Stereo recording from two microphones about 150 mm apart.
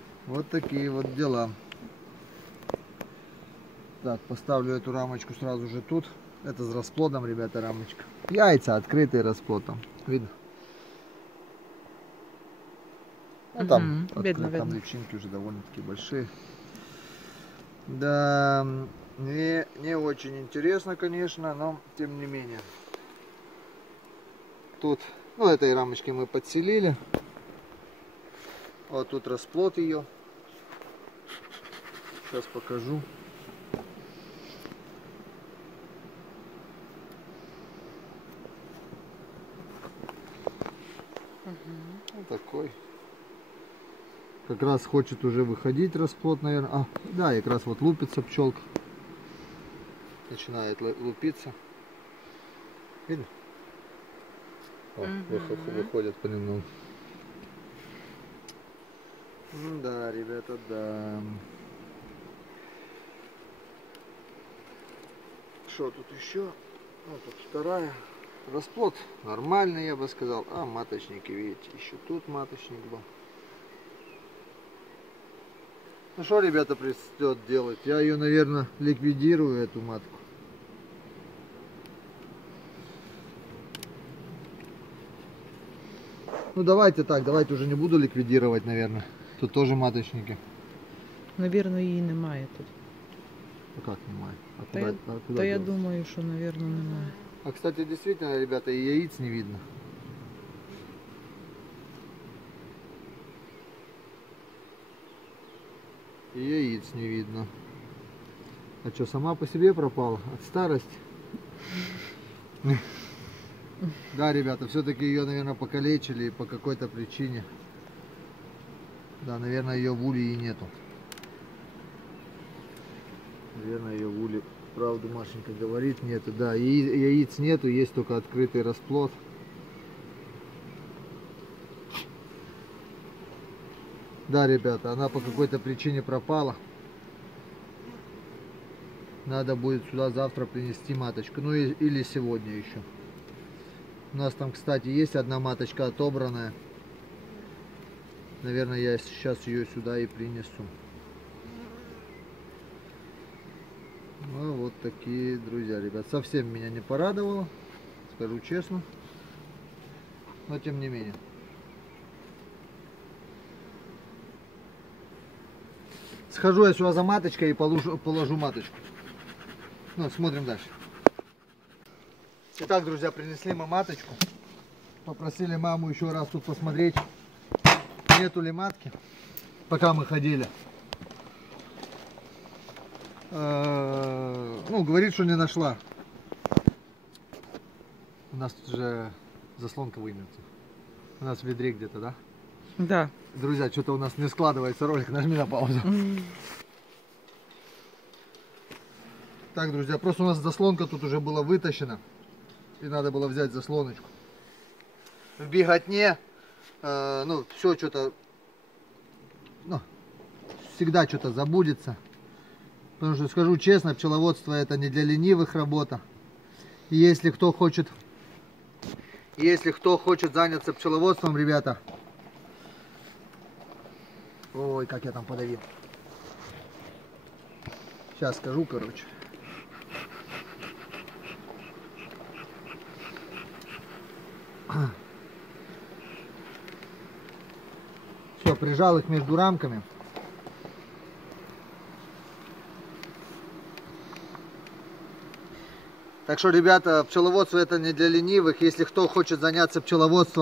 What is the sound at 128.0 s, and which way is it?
Speech, 30° right (ahead or behind).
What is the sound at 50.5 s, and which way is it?
Bee, 55° right (ahead or behind).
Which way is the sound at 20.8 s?
15° right (ahead or behind).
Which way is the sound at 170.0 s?
5° right (ahead or behind).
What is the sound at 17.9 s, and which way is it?
Speech, 5° right (ahead or behind).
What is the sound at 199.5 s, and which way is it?
Speech, 5° left (ahead or behind).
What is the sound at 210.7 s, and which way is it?
Speech, centre (ahead or behind).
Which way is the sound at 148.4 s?
5° right (ahead or behind).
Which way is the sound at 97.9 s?
15° right (ahead or behind).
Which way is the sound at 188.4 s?
Centre (ahead or behind).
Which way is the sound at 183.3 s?
10° left (ahead or behind).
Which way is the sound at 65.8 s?
15° right (ahead or behind).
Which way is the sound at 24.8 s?
25° right (ahead or behind).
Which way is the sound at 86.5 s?
25° right (ahead or behind).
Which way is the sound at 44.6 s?
20° right (ahead or behind).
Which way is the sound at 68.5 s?
30° right (ahead or behind).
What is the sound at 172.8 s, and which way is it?
Speech, centre (ahead or behind).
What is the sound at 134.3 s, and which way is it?
Speech, 25° right (ahead or behind).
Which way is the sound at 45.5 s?
25° right (ahead or behind).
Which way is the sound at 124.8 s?
25° right (ahead or behind).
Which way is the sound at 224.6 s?
10° right (ahead or behind).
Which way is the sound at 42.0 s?
35° right (ahead or behind).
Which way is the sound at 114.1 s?
10° right (ahead or behind).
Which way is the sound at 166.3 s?
15° right (ahead or behind).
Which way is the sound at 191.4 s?
5° right (ahead or behind).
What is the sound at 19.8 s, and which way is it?
Speech, 5° right (ahead or behind).